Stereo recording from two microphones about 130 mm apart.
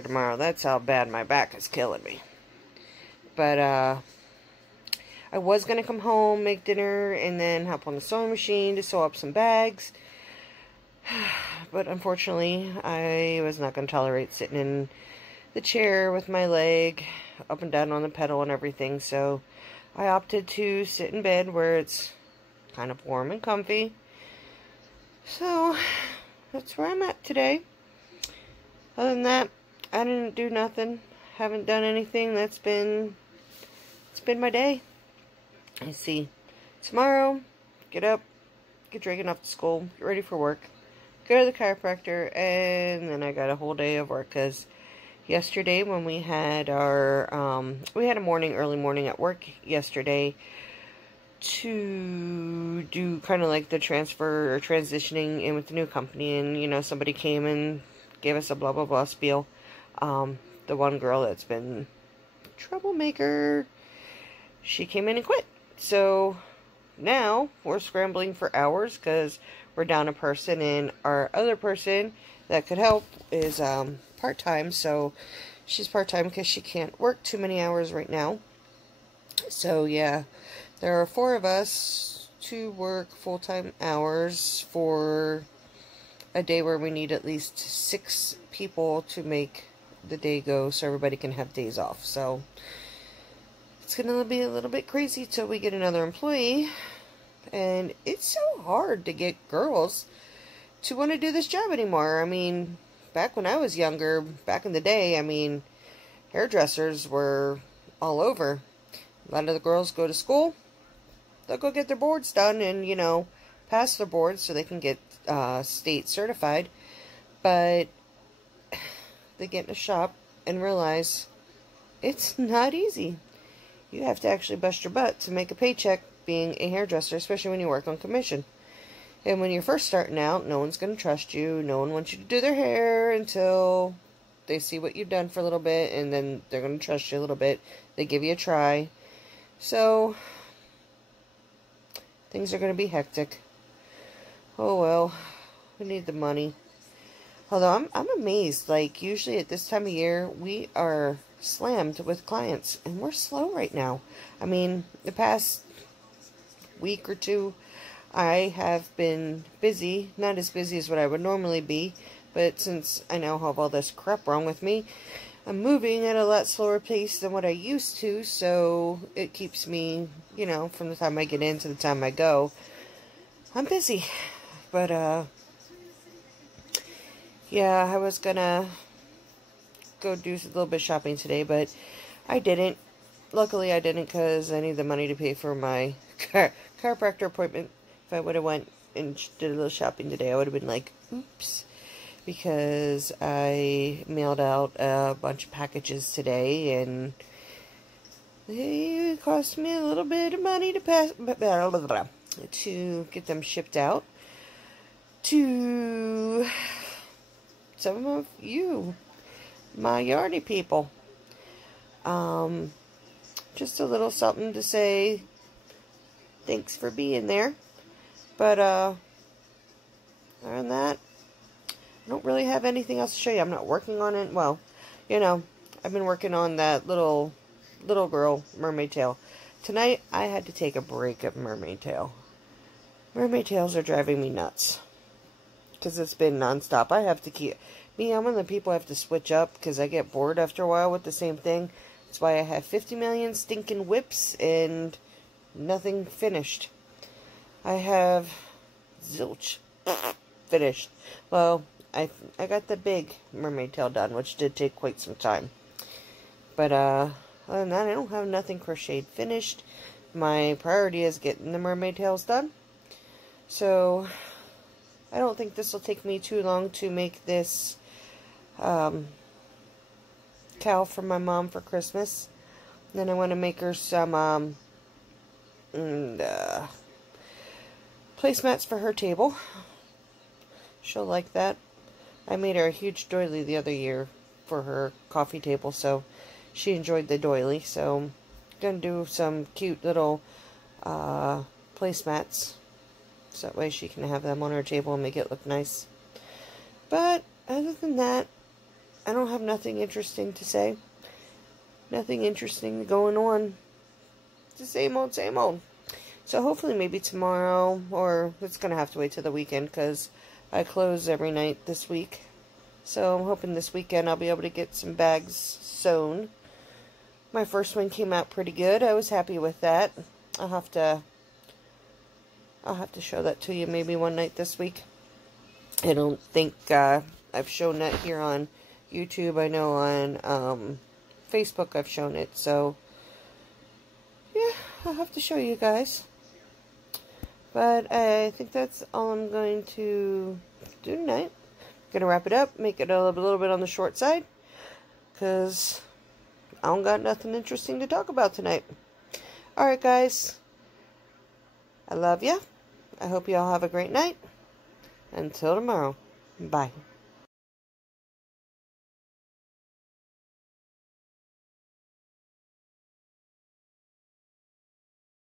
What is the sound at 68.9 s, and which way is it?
Speech, 10° right (ahead or behind).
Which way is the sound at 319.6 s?
10° right (ahead or behind).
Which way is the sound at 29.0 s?
10° right (ahead or behind).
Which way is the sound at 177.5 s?
10° right (ahead or behind).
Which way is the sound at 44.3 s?
15° right (ahead or behind).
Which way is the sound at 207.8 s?
5° right (ahead or behind).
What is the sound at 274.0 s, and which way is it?
Speech, 10° right (ahead or behind).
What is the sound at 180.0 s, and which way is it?
Speech, 10° right (ahead or behind).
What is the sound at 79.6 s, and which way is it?
Speech, 10° right (ahead or behind).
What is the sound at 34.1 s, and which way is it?
Speech, 10° right (ahead or behind).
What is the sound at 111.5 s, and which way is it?
Speech, 5° right (ahead or behind).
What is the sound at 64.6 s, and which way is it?
Speech, 10° right (ahead or behind).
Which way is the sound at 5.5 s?
15° right (ahead or behind).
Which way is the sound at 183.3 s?
5° right (ahead or behind).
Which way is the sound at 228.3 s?
10° right (ahead or behind).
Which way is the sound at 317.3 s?
10° right (ahead or behind).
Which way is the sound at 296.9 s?
5° right (ahead or behind).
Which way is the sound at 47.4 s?
10° right (ahead or behind).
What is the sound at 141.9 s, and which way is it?
Speech, 10° right (ahead or behind).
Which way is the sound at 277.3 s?
10° right (ahead or behind).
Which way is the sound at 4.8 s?
15° right (ahead or behind).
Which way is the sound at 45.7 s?
10° right (ahead or behind).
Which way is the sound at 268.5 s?
5° right (ahead or behind).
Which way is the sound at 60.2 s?
5° right (ahead or behind).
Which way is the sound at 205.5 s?
10° right (ahead or behind).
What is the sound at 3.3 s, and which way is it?
Speech, 10° right (ahead or behind).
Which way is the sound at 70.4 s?
20° right (ahead or behind).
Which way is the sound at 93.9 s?
10° right (ahead or behind).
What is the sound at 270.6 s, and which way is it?
A woman's voice, 10° right (ahead or behind).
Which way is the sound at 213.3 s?
15° right (ahead or behind).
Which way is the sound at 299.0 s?
5° right (ahead or behind).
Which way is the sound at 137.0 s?
10° right (ahead or behind).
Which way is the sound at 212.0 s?
10° right (ahead or behind).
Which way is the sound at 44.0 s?
10° left (ahead or behind).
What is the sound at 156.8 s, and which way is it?
Speech, 5° right (ahead or behind).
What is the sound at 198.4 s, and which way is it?
A woman's voice, 5° right (ahead or behind).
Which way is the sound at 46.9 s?
10° left (ahead or behind).